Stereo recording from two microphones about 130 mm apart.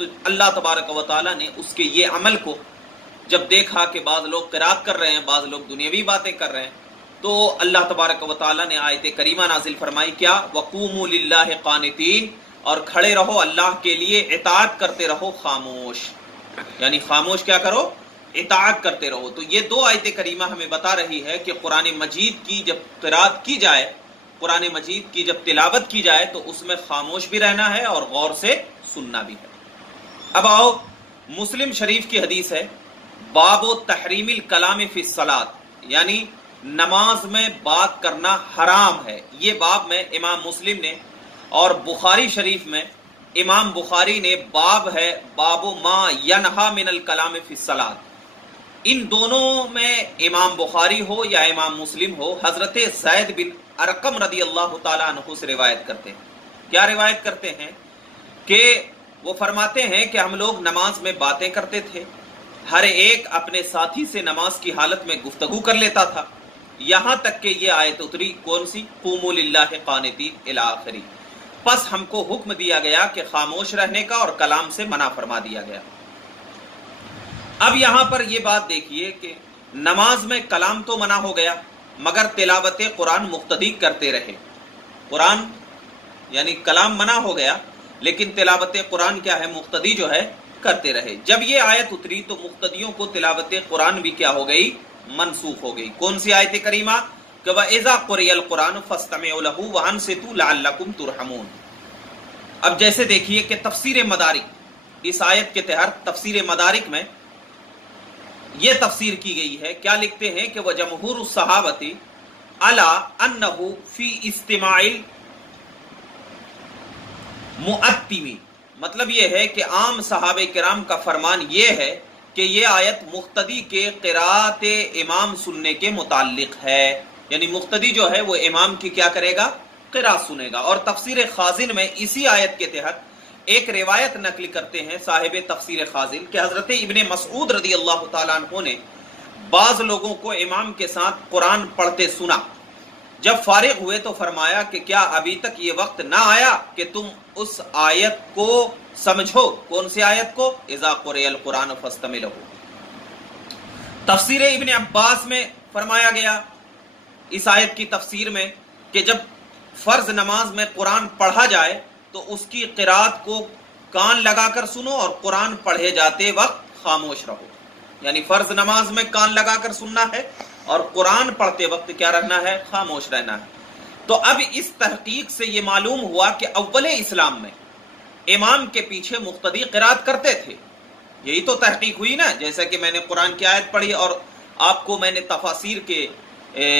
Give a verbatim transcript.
अल्लाह तबारक व तआला ने उसके ये अमल को जब देखा कि बाज़ लोग क़िरात कर रहे हैं, बाज़ लोग दुनियावी बातें कर रहे हैं, तो अल्लाह तबारक व तआला ने आयत करीमा नाजिल फरमाई, क्या वक़ूमू लिल्लाहि क़ानितीन, और खड़े रहो अल्लाह के लिए, इताअत करते रहो खामोश, यानी खामोश क्या करो, इताअत करते रहो। तो ये दो आयत करीमा हमें बता रही है कि कुरान मजीद की जब क़िरात की जाए, कुरान मजीद की जब तिलावत की जाए, तो उसमें खामोश भी रहना है और गौर से सुनना भी है। अब आओ, मुस्लिम शरीफ की हदीस है, बाबो तहरीमिल कलाम फी सलात, यानी नमाज में बात करना हराम है। ये बाब में इमाम मुस्लिम ने और बुखारी शरीफ में इमाम बुखारी ने बाब है बाबो मा यनहा मिनल कलाम फी सलात। इन दोनों में इमाम बुखारी हो या इमाम मुस्लिम हो, हजरत ज़ैद बिन अरकम रदी अल्लाह ताला अन्हु से रिवायत करते हैं। क्या रिवायत करते हैं कि वो फरमाते हैं कि हम लोग नमाज में बातें करते थे, हर एक अपने साथी से नमाज की हालत में गुफ्तगू कर लेता था, यहां तक कि ये आयत उतरी, कौन सी, क़ूमू लिल्लाहि क़ानितीन इला आखिरी। बस हमको हुक्म दिया गया कि खामोश रहने का और कलाम से मना फरमा दिया गया। अब यहां पर यह बात देखिए कि नमाज में कलाम तो मना हो गया, मगर तिलावत कुरान मुक्तदी करते रहे। कुरान यानी कलाम मना हो गया, लेकिन तिलावत कुरान क्या है, मुक्तदी जो है करते रहे। जब ये आयत उतरी तो मुक्तदियों को तिलावत कुरान भी क्या हो गई, मनसूख हो गई। कौन सी आयत करीमा, कि वइज़ा क़ुरियल कुरान फस्तमिउ लहू वअनसितू लअल्लकुम तुरहमून। अब जैसे देखिए कि तफसीर मदारिक, इस आयत के तहत तफसीर मदारिक में यह तफसीर की गई है। क्या लिखते हैं कि वह जमहूर सहाबती अला अन्नहु फी इस्तिमाइल मुअत्तिमी, मतलब यह है कि आम सहाबे किराम का फरमान यह है कि यह आयत मुक्तदी के क़िरात इमाम सुनने के मुताल्लिक है, यानी मुक्तदी जो है वो इमाम की क्या करेगा, क़िरात सुनेगा। और तफसीर खाजिन में इसी आयत के तहत एक रिवायत नकल करते हैं साहिब तफसीर खाजिन के हजरत इब्ने मसऊद रदी अल्लाह ताला अन्हु ने बाज लोगों को इमाम के साथ कुरान पढ़ते सुना। जब फारिग हुए तो फरमाया कि क्या अभी तक ये वक्त ना आया कि तुम उस आयत को समझो। कौन सी आयत को, इज़ा क़ुरियल कुरान फस्तमिउ लहू। तफसीर इब्ने अब्बास में फरमाया गया इस आयत की तफसीर में कि जब फर्ज नमाज में कुरान पढ़ा जाए तो उसकी क़िरात को कान लगाकर सुनो और कुरान पढ़े जाते वक्त खामोश रहो, यानी फर्ज नमाज में कान लगाकर सुनना है और कुरान पढ़ते वक्त क्या रहना है, खामोश रहना है। तो अब इस तहकीक से यह मालूम हुआ कि अव्वले इस्लाम में इमाम के पीछे मुक्तदी क़िरात करते थे। यही तो तहकीक हुई ना, जैसा कि मैंने कुरान की आयत पढ़ी और आपको मैंने तफासीर के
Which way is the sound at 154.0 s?
10° left (ahead or behind).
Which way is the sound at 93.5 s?
10° left (ahead or behind).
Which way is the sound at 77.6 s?
10° left (ahead or behind).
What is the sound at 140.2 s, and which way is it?
A man's voice, 5° left (ahead or behind).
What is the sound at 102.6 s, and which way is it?
A man's voice, 10° left (ahead or behind).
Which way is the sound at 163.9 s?
5° left (ahead or behind).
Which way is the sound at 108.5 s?
10° left (ahead or behind).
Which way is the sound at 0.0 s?
10° left (ahead or behind).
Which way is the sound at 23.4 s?
5° left (ahead or behind).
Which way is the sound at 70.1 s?
5° left (ahead or behind).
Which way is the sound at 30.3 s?
10° left (ahead or behind).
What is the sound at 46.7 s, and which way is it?
A man's voice, 10° left (ahead or behind).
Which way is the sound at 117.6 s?
10° left (ahead or behind).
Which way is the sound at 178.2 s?
5° left (ahead or behind).